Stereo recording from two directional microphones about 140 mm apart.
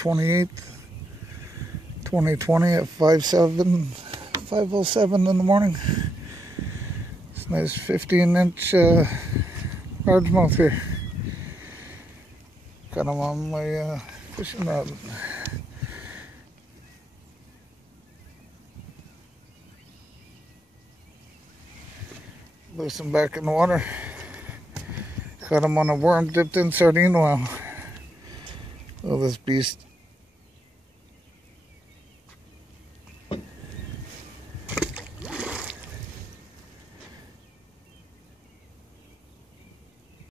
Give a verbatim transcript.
twenty-eighth, twenty twenty at five oh seven in the morning. It's a nice fifteen inch uh, largemouth here. Got them on my uh, fishing rod. Loose them back in the water. Got them on a worm dipped in sardine oil. Oh, this beast.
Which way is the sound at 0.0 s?
20° right (ahead or behind).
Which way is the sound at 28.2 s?
30° right (ahead or behind).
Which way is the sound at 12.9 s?
5° right (ahead or behind).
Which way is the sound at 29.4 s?
35° right (ahead or behind).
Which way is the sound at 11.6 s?
15° right (ahead or behind).